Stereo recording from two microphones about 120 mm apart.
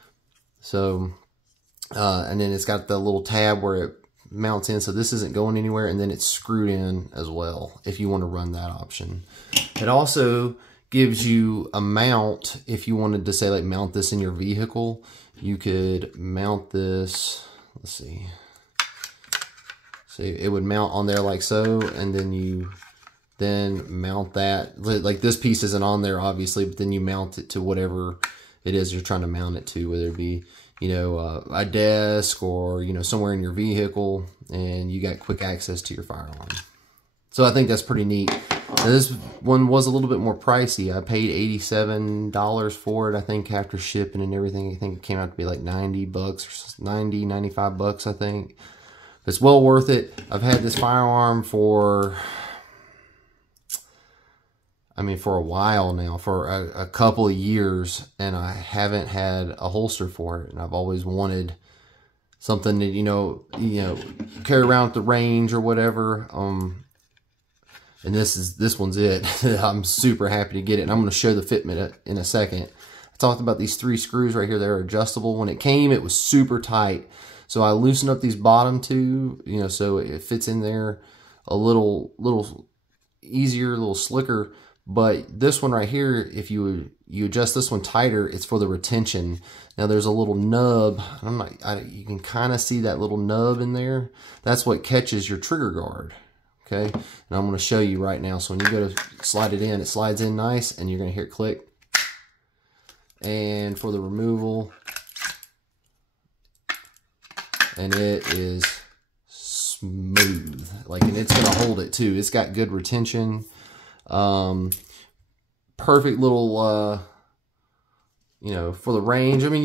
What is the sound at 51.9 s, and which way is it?
Sigh, 50° right (ahead or behind).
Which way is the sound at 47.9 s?
55° right (ahead or behind).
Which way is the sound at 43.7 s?
60° right (ahead or behind).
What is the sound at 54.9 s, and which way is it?
Speech, 50° right (ahead or behind).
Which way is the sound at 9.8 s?
25° right (ahead or behind).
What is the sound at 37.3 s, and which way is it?
Speech, 45° right (ahead or behind).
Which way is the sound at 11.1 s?
35° right (ahead or behind).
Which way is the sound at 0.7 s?
40° right (ahead or behind).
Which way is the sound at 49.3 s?
55° right (ahead or behind).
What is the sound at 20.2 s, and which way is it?
Speech, 50° right (ahead or behind).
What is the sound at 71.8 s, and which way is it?
Speech, 40° right (ahead or behind).